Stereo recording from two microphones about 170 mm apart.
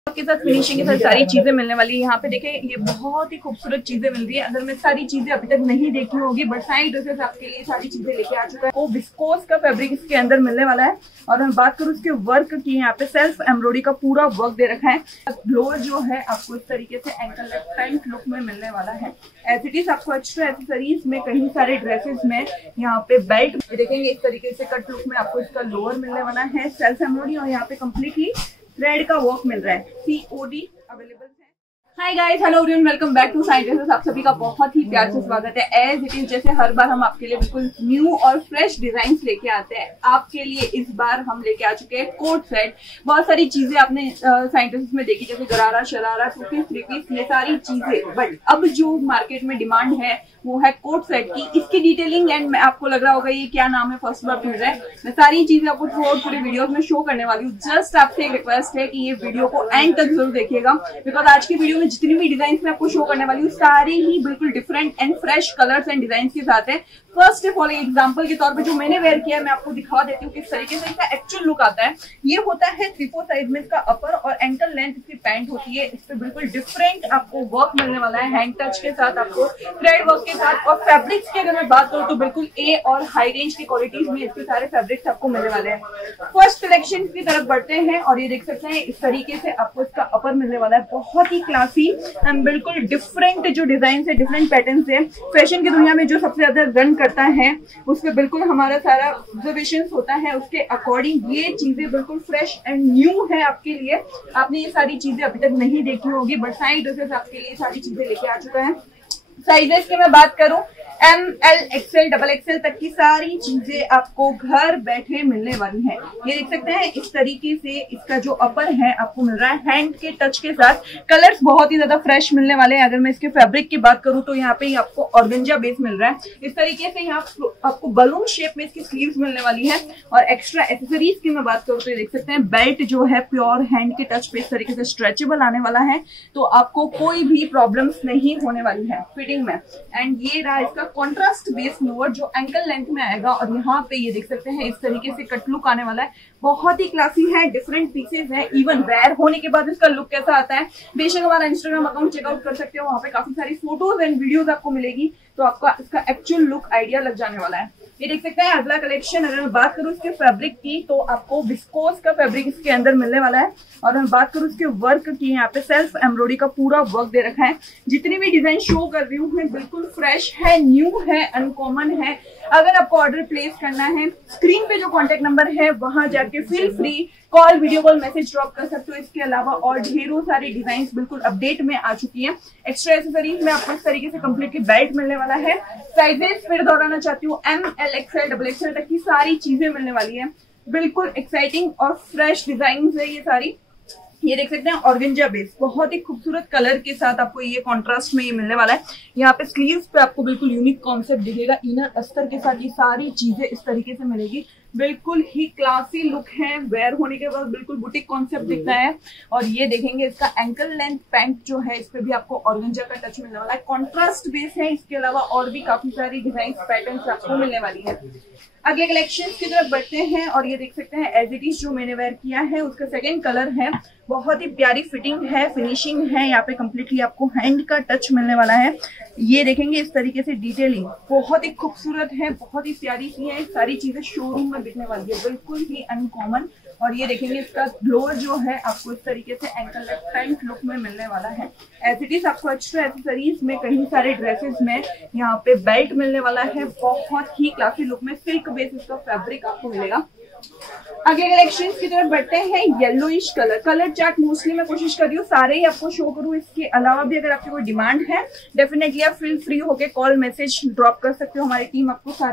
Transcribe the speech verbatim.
आपके साथ फिनिशिंग के साथ सारी चीजें मिलने वाली है। यहाँ पे देखें ये बहुत ही खूबसूरत चीजें मिल रही है। अगर मैं सारी चीजें अभी तक नहीं देखी होगी, वर्साइल ड्रेसेस आपके लिए सारी चीजें लेके आ चुका है। वो विस्कोस का फैब्रिक इसके अंदर मिलने वाला है। और हम बात करूँ उसके वर्क की, यहाँ पे सेल्फ एम्ब्रॉयडरी का पूरा वर्क दे रखा है। ब्लोअर जो है आपको इस तरीके से एंकल पैंट लुक में मिलने वाला है। एज इट इज आपको एक्स्ट्रा एक्सेसरीज में कई सारे ड्रेसेस में यहाँ पे बेल्ट देखेंगे इस तरीके से कट लुक में आपको इसका लोअर मिलने वाला है, सेल्फ एम्ब्रॉयडरी और यहाँ पे कम्प्लीटली थ्रेड का वर्क मिल रहा है। सीओडी अवेलेबल है। Hi guys, hello everyone, welcome back to sign dresses. आप सभी का बहुत ही प्यार से स्वागत है। एज इट इज जैसे हर बार हम आपके लिए बिल्कुल न्यू और फ्रेश डिजाइन लेके आते हैं। आपके लिए इस बार हम लेके आ चुके हैं कोट सेट। बहुत सारी चीजें आपने साइन ड्रेसेस में देखी, जैसे गरारा, sharara, to piece, three piece, ये सारी चीजें। बट अब जो मार्केट में डिमांड है वो है कोट सेट की। इसकी डिटेलिंग एंड आपको लग रहा होगा ये क्या नाम है, फर्स्ट बार मिल रहा है। मैं सारी चीजें आपको पूरी वीडियोस में शो करने वाली हूँ। जस्ट आपसे एक रिक्वेस्ट है कि ये वीडियो को एंड तक जरूर देखिएगा, बिकॉज आज की वीडियो में जितनी भी डिजाइन मैं आपको शो करने वाली हूँ सारी ही बिल्कुल different and fresh colours and design के साथ है। फर्स्ट ऑफ ऑल एग्जांपल के तौर पे जो मैंने वेयर किया है मैं आपको दिखा देती हूँ किस तरीके से इसका एक्चुअल लुक आता है। ये होता है थ्री फोर साइज में इसका अपर और एंकल लेंथ इसकी पैंट होती है। इस पे बिल्कुल डिफरेंट आपको वर्क मिलने वाला है, हैंड टच के साथ, आपको थ्रेड वर्क के साथ। और फैब्रिक्स की अगर मैं बात करूँ तो बिल्कुल ए और हाई रेंज की क्वालिटीज में इसके सारे फैब्रिक्स आपको मिलने वाले हैं। फर्स्ट कलेक्शन की तरफ बढ़ते हैं और ये देख सकते हैं इस तरीके से आपको इसका अपर मिलने वाला है। बहुत ही क्लासी एंड बिल्कुल डिफरेंट जो डिजाइन है, डिफरेंट पैटर्न है। फैशन की दुनिया में जो सबसे ज्यादा रन करता है उस पर बिल्कुल हमारा सारा ऑब्जर्वेशन होता है, उसके अकॉर्डिंग ये चीजें बिल्कुल फ्रेश एंड न्यू है आपके लिए। आपने ये सारी चीजें अभी तक नहीं देखी होगी, बट साइड ड्रेसेस आपके लिए सारी चीजें लेके आ चुका है। साइजेस की मैं बात करूं, M L XL double XL तक की सारी चीजें आपको घर बैठे मिलने वाली हैं। ये देख सकते हैं इस तरीके से इसका जो अपर है आपको मिल रहा है हैंड के टच के साथ। कलर्स बहुत ही ज्यादा फ्रेश मिलने वाले हैं। अगर मैं इसके फैब्रिक की बात करूं तो यहाँ पे आपको ऑर्गेंजा बेस मिल रहा है। इस तरीके से यहाँ आपको बलून शेप में इसकी स्लीव्स मिलने वाली है। और एक्स्ट्रा एक्सेसरीज की मैं बात करूं तो ये देख सकते हैं बेल्ट जो है प्योर हैंड के टच पे इस तरीके से स्ट्रेचेबल आने वाला है, तो आपको कोई भी प्रॉब्लम नहीं होने वाली है फिटिंग में। एंड ये रहा इसका कॉन्ट्रास्ट बेस लोअर जो एंकल लेंथ में आएगा। और यहाँ पे ये देख सकते हैं इस तरीके से कट लुक आने वाला है। बहुत ही क्लासी है, डिफरेंट पीसेज है। इवन वेयर होने के बाद इसका लुक कैसा आता है, बेशक हमारा इंस्टाग्राम अकाउंट चेकआउट कर सकते हो, वहाँ पे काफी सारी फोटोज एंड वीडियोज आपको मिलेगी, तो आपका इसका एक्चुअल लुक आइडिया लग जाने वाला है। ये देख सकते हैं अगला कलेक्शन। अगर मैं बात करूँ इसके फैब्रिक की तो आपको विस्कोस का फैब्रिक इसके अंदर मिलने वाला है। और मैं बात करूँ इसके वर्क की, यहाँ पे सेल्फ एम्ब्रॉयडरी का पूरा वर्क दे रखा है। जितनी भी डिजाइन शो कर रही हूँ मैं बिल्कुल फ्रेश है, न्यू है, अनकॉमन है। अगर आपको ऑर्डर प्लेस करना है, स्क्रीन पे जो कॉन्टेक्ट नंबर है वहां जाके feel free call, video call, message drop कर सकते हो। इसके अलावा और ढेरों सारी डिजाइन बिल्कुल अपडेट में आ चुकी है। एक्स्ट्रा एक्सेसरीज में आपको इस तरीके से कंप्लीटली बेल्ट मिलने वाला है। साइजेस फिर दोहराना चाहती हूँ, M L XL double XL तक की सारी चीजें मिलने वाली है। बिल्कुल एक्साइटिंग और फ्रेश डिजाइन है ये सारी। ये देख सकते हैं ऑर्गेंजा बेस, बहुत ही खूबसूरत कलर के साथ आपको ये कॉन्ट्रास्ट में ये मिलने वाला है। यहाँ पे स्लीव्स पे आपको बिल्कुल यूनिक कॉन्सेप्ट दिखेगा, इनर अस्तर के साथ ये सारी चीजें इस तरीके से मिलेगी। बिल्कुल ही क्लासी लुक है, वेयर होने के बाद बिल्कुल बुटीक कॉन्सेप्ट दिखता है। और ये देखेंगे इसका एंकल लेंथ पैंट जो है इस पे भी आपको ऑर्गेंजा का टच मिलने वाला है। कॉन्ट्रास्ट बेस है, इसके अलावा और भी काफी सारी डिजाइन पैटर्न आपको मिलने वाली है। अगले कलेक्शन की तरफ बढ़ते हैं और ये देख सकते हैं एज इट इज जो मैंने वेयर किया है उसका सेकंड कलर है। बहुत ही प्यारी फिटिंग है, फिनिशिंग है। यहाँ पे कम्प्लीटली आपको हैंड का टच मिलने वाला है। ये देखेंगे इस तरीके से डिटेलिंग बहुत ही खूबसूरत है, बहुत ही प्यारी सी है। सारी चीजें शोरूम में दिखने वाली है, बिल्कुल ही अनकॉमन। और ये देखेंगे इसका ब्लोअर जो है आपको इस तरीके से एंकल पैंट लुक में मिलने वाला है। एज इट इज आपको एक्स्ट्रा एक्सेसरीज में कई सारे ड्रेसेस में यहाँ पे बेल्ट मिलने वाला है। बहुत ही क्लासी लुक में सिल्क बेस इसका फैब्रिक आपको मिलेगा। आगे कलेक्शंस की तरफ बढ़ते हैं। Yellowish colour colour chart mostly मैं कोशिश कर रही हूँ सारे ही आपको शो करूँ। इसके अलावा भी अगर आपकी कोई डिमांड है डेफिनेटली आप फील फ्री होके कॉल, मैसेज ड्रॉप कर सकते हो। हमारी टीम आपको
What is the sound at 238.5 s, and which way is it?
Speech, 10° left (ahead or behind).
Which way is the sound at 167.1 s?
Centre (ahead or behind).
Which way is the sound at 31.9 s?
Centre (ahead or behind).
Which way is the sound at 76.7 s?
5° left (ahead or behind).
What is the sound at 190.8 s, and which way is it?
Speech, 5° left (ahead or behind).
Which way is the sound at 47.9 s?
Centre (ahead or behind).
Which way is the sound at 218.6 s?
Centre (ahead or behind).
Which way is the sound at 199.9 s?
25° left (ahead or behind).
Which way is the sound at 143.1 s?
Centre (ahead or behind).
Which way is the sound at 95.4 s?
10° left (ahead or behind).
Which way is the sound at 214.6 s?
Centre (ahead or behind).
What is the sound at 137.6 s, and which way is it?
Speech, centre (ahead or behind).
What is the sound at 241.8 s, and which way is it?
A woman's voice, centre (ahead or behind).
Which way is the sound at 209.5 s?
10° left (ahead or behind).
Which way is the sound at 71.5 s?
Centre (ahead or behind).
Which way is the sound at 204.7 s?
5° right (ahead or behind).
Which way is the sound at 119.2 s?
Centre (ahead or behind).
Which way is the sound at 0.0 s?
Centre (ahead or behind).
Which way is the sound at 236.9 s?
Centre (ahead or behind).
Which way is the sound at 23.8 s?
15° left (ahead or behind).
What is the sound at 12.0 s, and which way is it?
A woman's voice, 10° right (ahead or behind).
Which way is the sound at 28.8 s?
Centre (ahead or behind).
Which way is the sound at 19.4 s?
Centre (ahead or behind).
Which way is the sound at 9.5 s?
5° left (ahead or behind).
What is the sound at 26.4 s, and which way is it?
A woman's voice, centre (ahead or behind).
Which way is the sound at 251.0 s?
5° left (ahead or behind).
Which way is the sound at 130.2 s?
10° right (ahead or behind).